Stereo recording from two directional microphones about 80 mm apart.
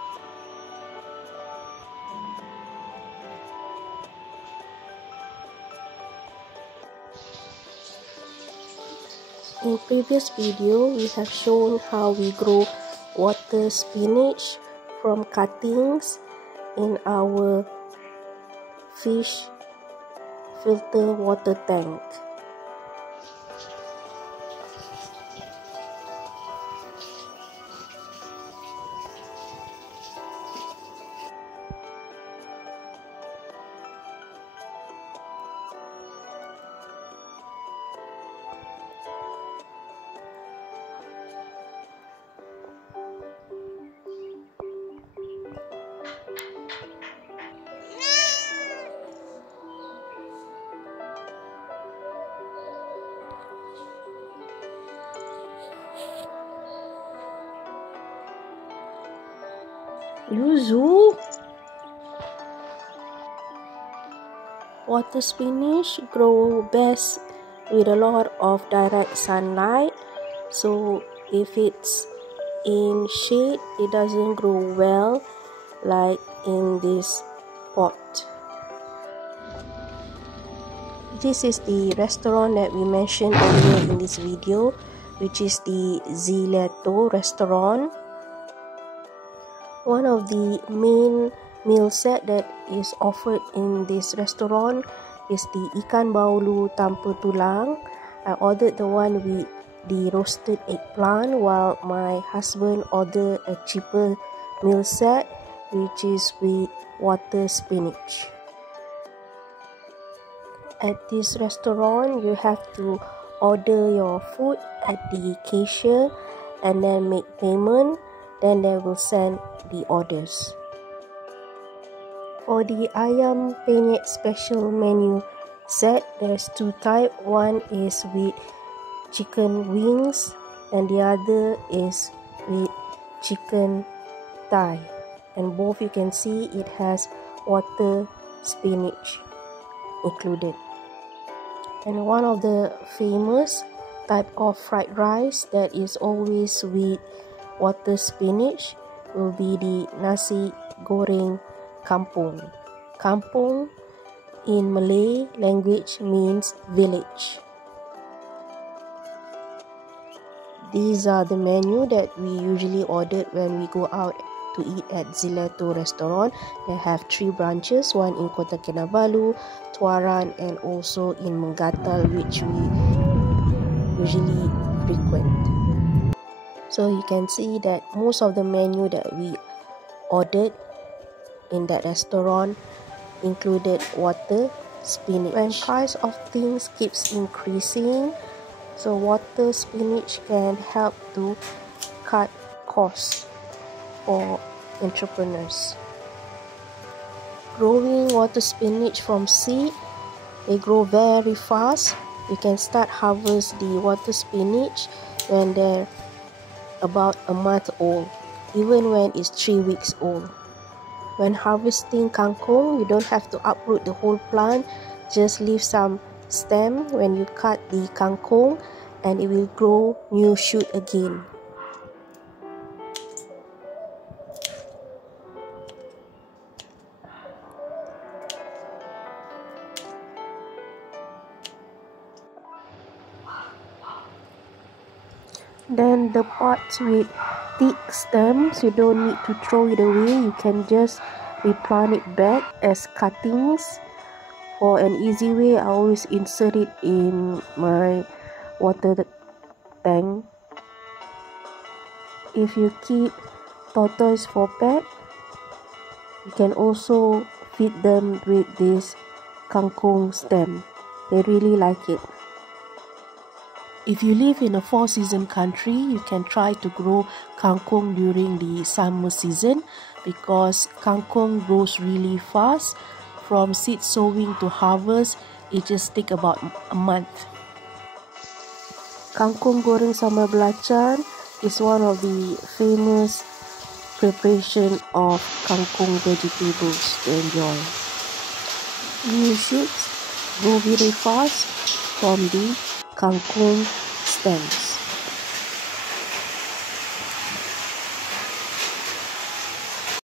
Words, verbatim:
In previous video, we have shown how we grow water spinach from cuttings in our fish filter water tank. Yuzu. Water spinach grow best with a lot of direct sunlight, so if it's in shade, it doesn't grow well like in this pot. This is the restaurant that we mentioned earlier in this video, which is the Zileto restaurant. One of the main meal set that is offered in this restaurant is the ikan baulu tanpa tulang. I ordered the one with the roasted eggplant, while my husband ordered a cheaper meal set which is with water spinach. At this restaurant, you have to order your food at the cashier and then make payment. Then they will send the orders. For the ayam penyet special menu set, there's two types. One is with chicken wings and the other is with chicken thigh. And both you can see it has water spinach included. And one of the famous type of fried rice that is always with water spinach will be the nasi goreng kampung. Kampung in Malay language means village. These are the menu that we usually ordered when we go out to eat at Zilato restaurant. They have three branches, one in Kota Kinabalu, Tuaran, and also in Menggatal, which we usually frequent. So you can see that most of the menu that we ordered in that restaurant included water, spinach. When price of things keeps increasing, so water, spinach can help to cut costs for entrepreneurs. Growing water spinach from seed, they grow very fast. You can start harvest the water spinach when they're about a month old, even when it's three weeks old. When harvesting kangkong, you don't have to uproot the whole plant, just leave some stem when you cut the kangkong, and it will grow new shoot again. Then the parts with thick stems, you don't need to throw it away. You can just replant it back as cuttings. For an easy way, I always insert it in my water tank. If you keep tortoise for pet, you can also feed them with this kangkong stem. They really like it. If you live in a four-season country, you can try to grow kangkong during the summer season, because kangkong grows really fast. From seed sowing to harvest, it just takes about a month. Kangkong goreng sambal belacan is one of the famous preparation of kangkong vegetables to enjoy. New shoots grow very fast from the kangkong stems.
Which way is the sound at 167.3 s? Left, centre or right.
Right.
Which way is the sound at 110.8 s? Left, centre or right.
Right.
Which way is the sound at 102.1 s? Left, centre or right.
Right.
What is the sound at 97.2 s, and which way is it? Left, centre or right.
Speech, right.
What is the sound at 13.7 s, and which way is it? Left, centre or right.
Music, right.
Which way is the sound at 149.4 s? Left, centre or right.
Right.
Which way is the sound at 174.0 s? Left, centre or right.
Right.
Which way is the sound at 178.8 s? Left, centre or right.
Right.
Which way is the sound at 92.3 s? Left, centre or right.
Right.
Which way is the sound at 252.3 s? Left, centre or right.
Right.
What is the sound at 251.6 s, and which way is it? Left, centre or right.
Music, right.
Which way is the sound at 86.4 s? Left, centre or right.
Right.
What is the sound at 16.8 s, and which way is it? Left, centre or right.
Music, right.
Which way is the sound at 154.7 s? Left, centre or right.
Right.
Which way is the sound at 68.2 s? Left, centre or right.
Right.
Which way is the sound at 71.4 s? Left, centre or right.
Right.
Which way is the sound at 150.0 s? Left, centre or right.
Right.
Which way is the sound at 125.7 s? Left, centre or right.
Right.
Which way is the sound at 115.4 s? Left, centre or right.
Right.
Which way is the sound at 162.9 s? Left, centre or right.
Right.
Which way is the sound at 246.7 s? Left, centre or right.
Right.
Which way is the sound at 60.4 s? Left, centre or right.
Left.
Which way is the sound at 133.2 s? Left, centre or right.
Right.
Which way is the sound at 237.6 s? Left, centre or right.
Right.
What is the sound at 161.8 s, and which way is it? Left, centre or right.
Speech, right.